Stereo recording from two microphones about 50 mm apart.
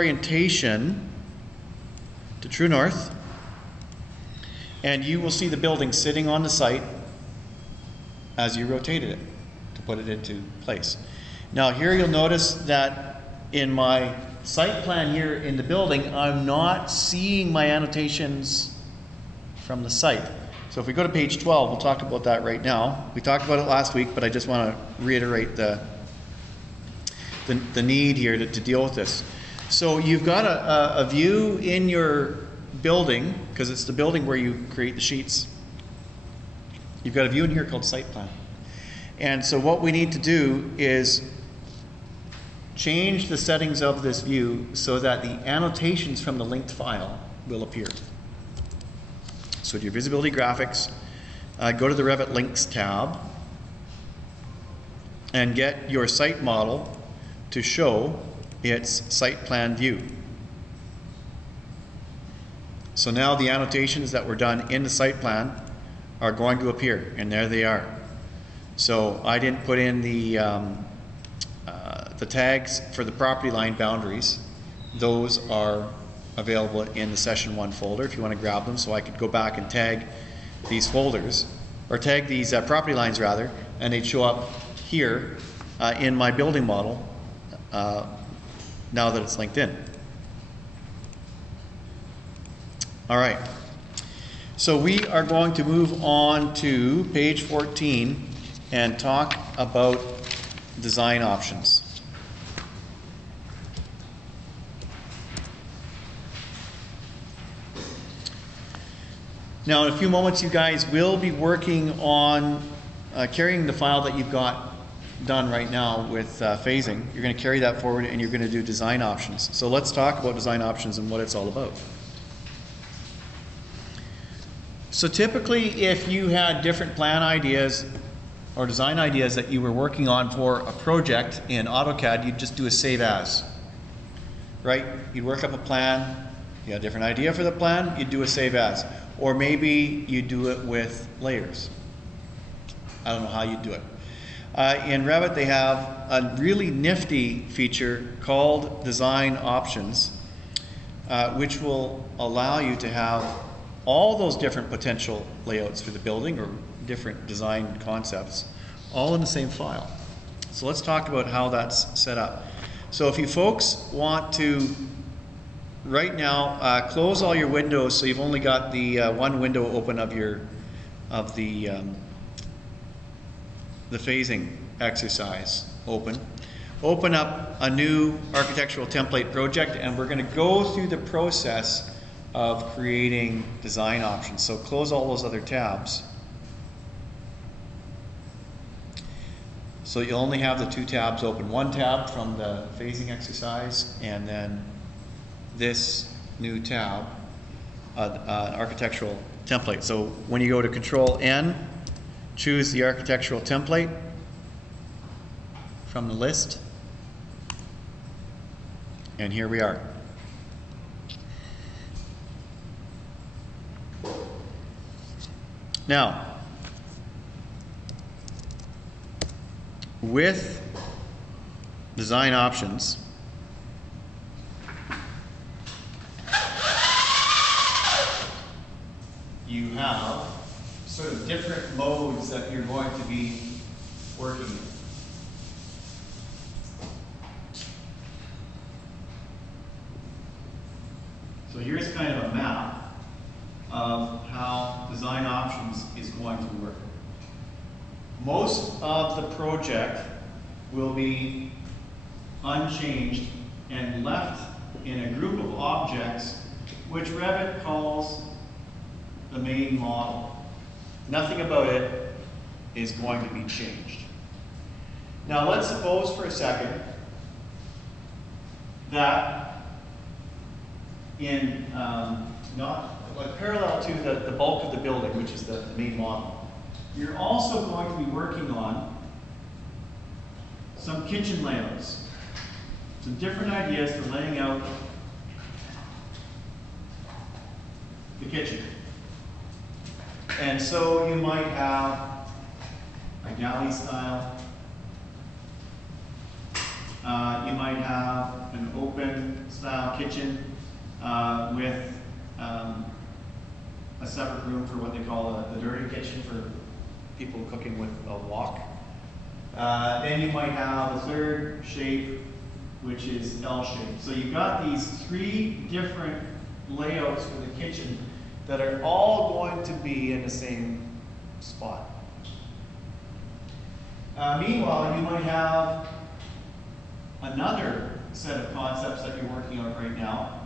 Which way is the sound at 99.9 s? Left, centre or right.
Centre.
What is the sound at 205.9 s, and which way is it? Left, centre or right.
A man's voice, centre.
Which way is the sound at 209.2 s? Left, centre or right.
Centre.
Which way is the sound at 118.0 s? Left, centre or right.
Centre.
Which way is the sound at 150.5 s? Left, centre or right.
Centre.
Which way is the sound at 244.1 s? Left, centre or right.
Centre.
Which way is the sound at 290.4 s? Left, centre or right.
Centre.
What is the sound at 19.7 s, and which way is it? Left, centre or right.
A man's voice, centre.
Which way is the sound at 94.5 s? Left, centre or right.
Centre.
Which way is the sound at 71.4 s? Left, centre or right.
Centre.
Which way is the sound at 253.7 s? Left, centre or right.
Centre.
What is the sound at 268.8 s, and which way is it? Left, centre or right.
A man's voice, centre.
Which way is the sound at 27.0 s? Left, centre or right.
Centre.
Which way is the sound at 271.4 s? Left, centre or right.
Centre.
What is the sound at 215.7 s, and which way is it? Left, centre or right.
Speech, centre.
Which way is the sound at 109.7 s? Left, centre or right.
Centre.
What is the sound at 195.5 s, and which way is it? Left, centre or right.
A man's voice, centre.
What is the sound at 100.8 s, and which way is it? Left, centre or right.
A man's voice, centre.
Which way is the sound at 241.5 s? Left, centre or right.
Centre.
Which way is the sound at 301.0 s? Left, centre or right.
Centre.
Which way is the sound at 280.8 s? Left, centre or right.
Centre.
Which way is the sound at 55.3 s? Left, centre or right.
Centre.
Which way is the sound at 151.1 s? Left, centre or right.
Centre.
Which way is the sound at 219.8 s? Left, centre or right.
Centre.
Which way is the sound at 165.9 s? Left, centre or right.
Centre.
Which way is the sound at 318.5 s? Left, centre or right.
Centre.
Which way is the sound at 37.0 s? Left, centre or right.
Centre.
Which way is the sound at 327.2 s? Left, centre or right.
Centre.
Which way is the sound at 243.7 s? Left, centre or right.
Centre.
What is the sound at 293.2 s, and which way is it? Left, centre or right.
A man's voice, centre.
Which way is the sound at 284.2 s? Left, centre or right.
Centre.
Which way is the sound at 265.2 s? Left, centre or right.
Centre.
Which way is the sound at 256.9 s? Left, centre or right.
Centre.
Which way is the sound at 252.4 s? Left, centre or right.
Centre.